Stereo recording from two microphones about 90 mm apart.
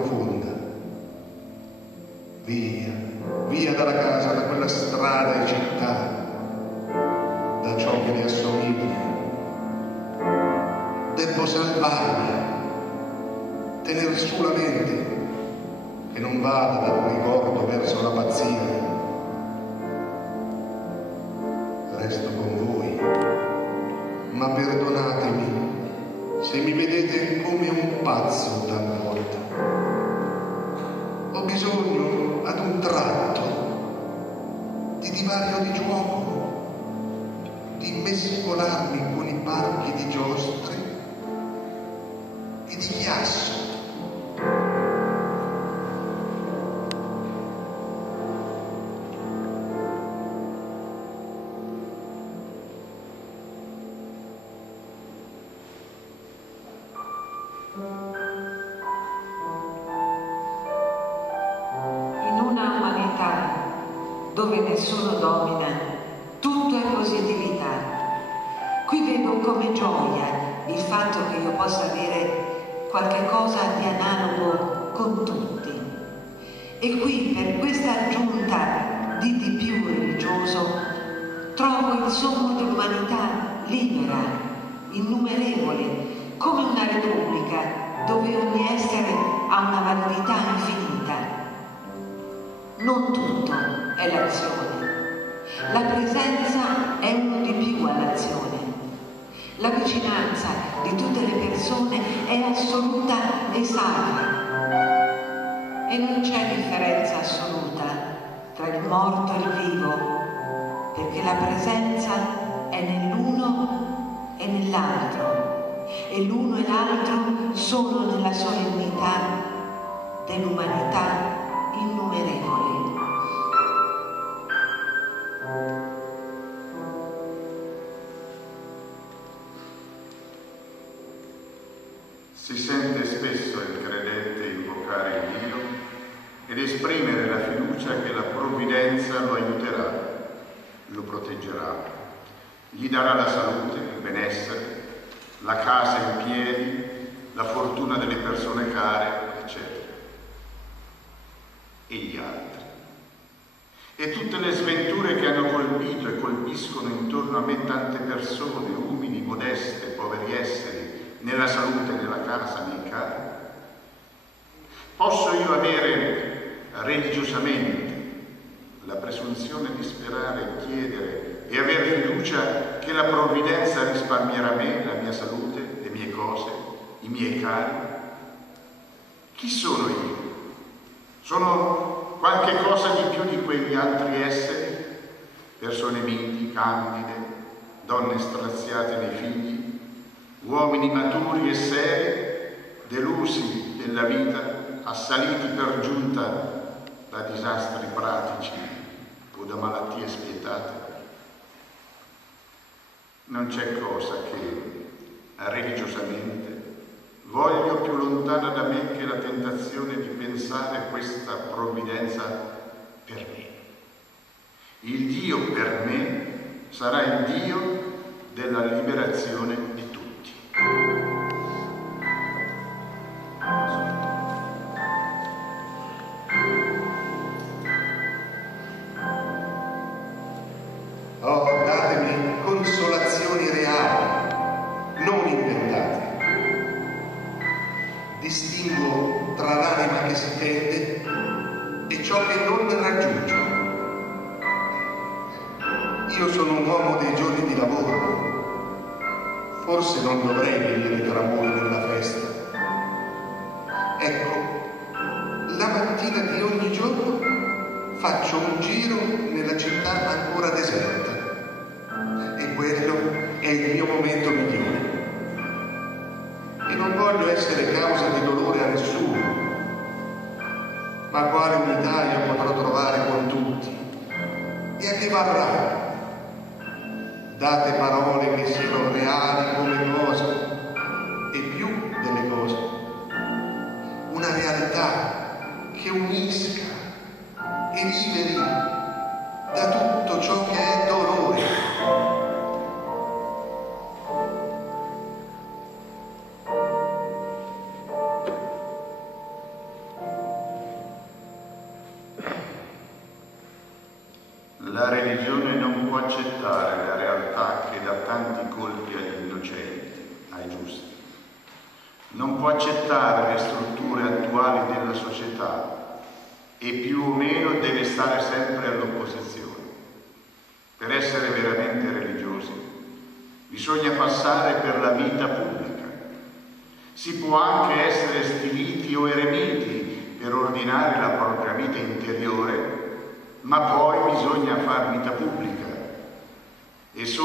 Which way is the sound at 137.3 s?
10° left (ahead or behind).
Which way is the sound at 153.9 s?
5° left (ahead or behind).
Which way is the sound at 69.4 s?
35° left (ahead or behind).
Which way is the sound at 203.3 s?
5° left (ahead or behind).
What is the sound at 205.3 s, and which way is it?
A man's voice, 5° left (ahead or behind).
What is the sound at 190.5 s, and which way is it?
A man's voice, 5° left (ahead or behind).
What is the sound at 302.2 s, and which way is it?
Music, 25° right (ahead or behind).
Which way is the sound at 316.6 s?
5° left (ahead or behind).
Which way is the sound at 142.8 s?
5° left (ahead or behind).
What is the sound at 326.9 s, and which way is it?
A man's voice, 5° left (ahead or behind).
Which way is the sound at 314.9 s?
5° left (ahead or behind).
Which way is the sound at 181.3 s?
5° left (ahead or behind).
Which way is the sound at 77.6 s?
40° left (ahead or behind).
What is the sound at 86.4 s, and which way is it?
Speech, 35° left (ahead or behind).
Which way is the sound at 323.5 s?
5° left (ahead or behind).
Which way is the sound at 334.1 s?
5° left (ahead or behind).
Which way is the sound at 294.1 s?
5° right (ahead or behind).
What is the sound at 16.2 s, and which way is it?
A man's voice, 35° left (ahead or behind).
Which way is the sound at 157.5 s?
5° left (ahead or behind).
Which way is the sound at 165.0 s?
5° left (ahead or behind).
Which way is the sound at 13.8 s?
35° left (ahead or behind).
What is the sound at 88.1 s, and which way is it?
Speech, 35° left (ahead or behind).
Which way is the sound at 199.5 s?
5° left (ahead or behind).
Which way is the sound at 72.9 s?
35° left (ahead or behind).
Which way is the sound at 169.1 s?
5° left (ahead or behind).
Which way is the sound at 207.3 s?
5° left (ahead or behind).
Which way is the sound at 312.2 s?
5° left (ahead or behind).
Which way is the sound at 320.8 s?
5° left (ahead or behind).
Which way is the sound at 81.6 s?
35° left (ahead or behind).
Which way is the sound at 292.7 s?
5° left (ahead or behind).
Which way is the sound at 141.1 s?
10° left (ahead or behind).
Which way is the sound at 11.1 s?
35° left (ahead or behind).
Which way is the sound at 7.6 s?
35° left (ahead or behind).